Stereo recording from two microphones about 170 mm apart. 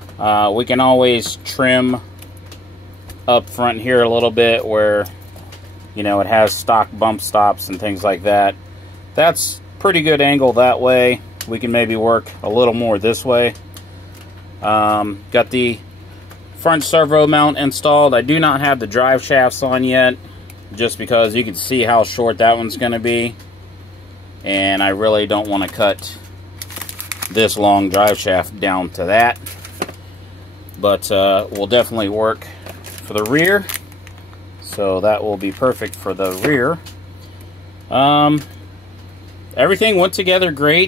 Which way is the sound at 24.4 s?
25° left (ahead or behind).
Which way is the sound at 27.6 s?
25° left (ahead or behind).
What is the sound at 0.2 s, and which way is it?
Speech, 25° left (ahead or behind).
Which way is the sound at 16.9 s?
30° left (ahead or behind).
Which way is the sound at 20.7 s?
35° left (ahead or behind).